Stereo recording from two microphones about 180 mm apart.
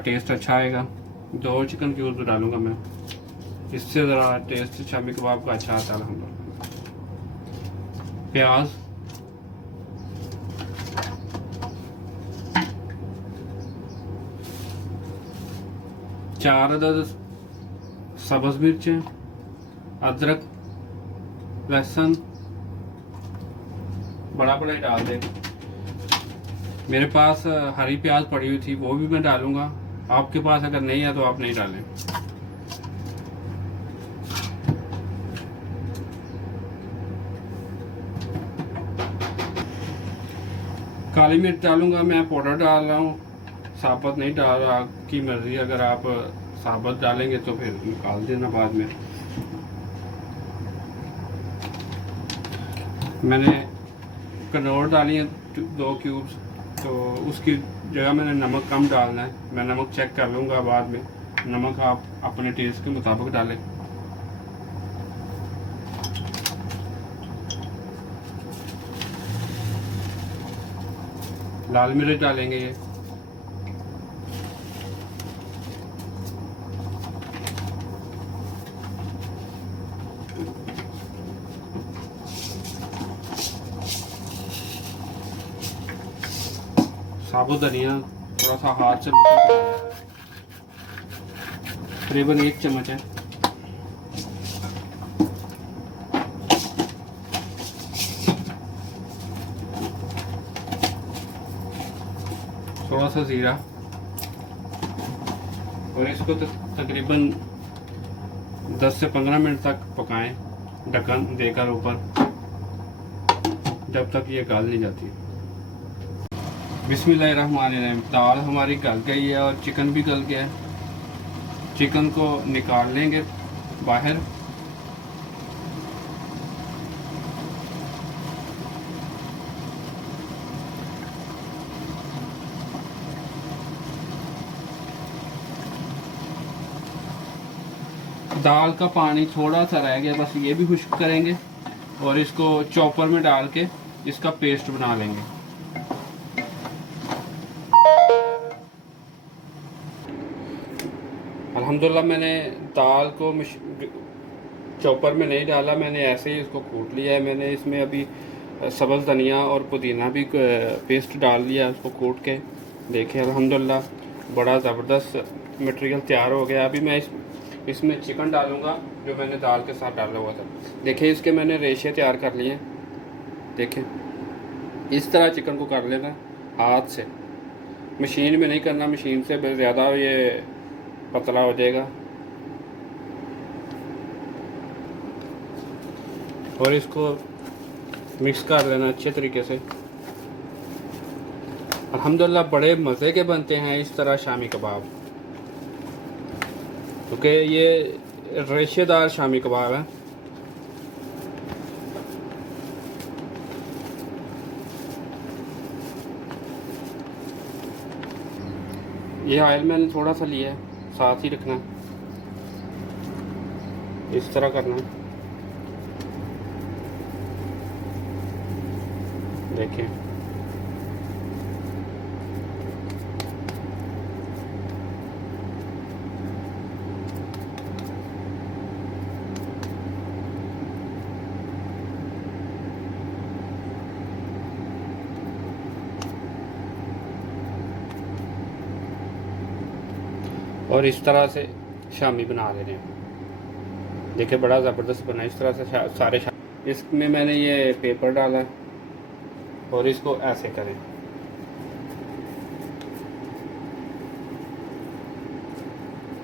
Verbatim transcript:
Test अच्छा आएगा। दो चिकन क्यूब्स डालूंगा मैं, इससे ज़रा टेस्ट शामी कबाब का अच्छा आता है। अल्हम्दुलिल्लाह प्याज, चार अदद सब्ज़ मिर्चें, अदरक, लहसुन बड़ा बड़ा ही डाल दें। मेरे पास हरी प्याज पड़ी हुई थी, वो भी मैं डालूंगा। आपके पास अगर नहीं है तो आप नहीं डालें। काली मिर्च डालूंगा, मैं पाउडर डाल रहा हूँ, साबुत नहीं डाल रहा। आपकी मर्जी, अगर आप साबुत डालेंगे तो फिर निकाल देना बाद में। मैंने कनौर डाली है दो क्यूब्स, तो उसकी जगह मैंने नमक कम डालना है। मैं नमक चेक कर लूँगा बाद में। नमक आप अपने टेस्ट के मुताबिक डालें। लाल मिर्च डालेंगे ये, साबुत धनिया थोड़ा सा हाथ से करीबन एक चम्मच है। थोड़ा सा जीरा, और इसको तो तकरीबन दस से पंद्रह मिनट तक पकाएं, ढक्कन देकर ऊपर, जब तक ये गल नहीं जाती। बिस्मिल्लाहिर्रहमानिर्रहीम। दाल हमारी गल गई है और चिकन भी गल गया है। चिकन को निकाल लेंगे बाहर। दाल का पानी थोड़ा सा रह गया, बस ये भी खुश्क करेंगे और इसको चॉपर में डाल के इसका पेस्ट बना लेंगे। अल्हम्दुलिल्लाह मैंने दाल को चॉपर में नहीं डाला, मैंने ऐसे ही इसको कूट लिया है। मैंने इसमें अभी सब्ज़ धनिया और पुदीना भी पेस्ट डाल लिया उसको कूट के। देखिए अल्हम्दुलिल्लाह बड़ा ज़बरदस्त मटेरियल तैयार हो गया। अभी मैं इस इसमें चिकन डालूंगा जो मैंने दाल के साथ डाला हुआ था। देखिए इसके मैंने रेशे तैयार कर लिए। देखें इस तरह चिकन को कर लेना हाथ से, मशीन में नहीं करना, मशीन से ज़्यादा ये पतला हो जाएगा। और इसको मिक्स कर लेना अच्छे तरीके से। अल्हम्दुलिल्लाह बड़े मज़े के बनते हैं इस तरह शामी कबाब, क्योंकि ये रेशेदार शामी कबाब है। ये ऑयल मैंने थोड़ा सा लिया है, साथ ही रखना, इस तरह करना। देखें और इस तरह से शामी बना ले रहे हैं। देखिए बड़ा ज़बरदस्त बना। इस तरह से सारे शामी, इसमें मैंने ये पेपर डाला और इसको ऐसे करें।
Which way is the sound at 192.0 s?
30° right (ahead or behind).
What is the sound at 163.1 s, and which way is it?
Speech, 45° right (ahead or behind).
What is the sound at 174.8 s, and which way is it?
Speech, 60° right (ahead or behind).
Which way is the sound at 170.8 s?
60° right (ahead or behind).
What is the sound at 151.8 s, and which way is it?
Speech, 45° right (ahead or behind).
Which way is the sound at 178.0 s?
60° right (ahead or behind).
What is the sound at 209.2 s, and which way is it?
Speech, 55° right (ahead or behind).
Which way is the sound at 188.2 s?
30° right (ahead or behind).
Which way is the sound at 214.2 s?
40° right (ahead or behind).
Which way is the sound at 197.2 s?
30° right (ahead or behind).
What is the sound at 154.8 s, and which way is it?
Speech, 50° right (ahead or behind).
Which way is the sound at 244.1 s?
50° right (ahead or behind).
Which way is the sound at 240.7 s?
55° right (ahead or behind).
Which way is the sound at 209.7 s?
55° right (ahead or behind).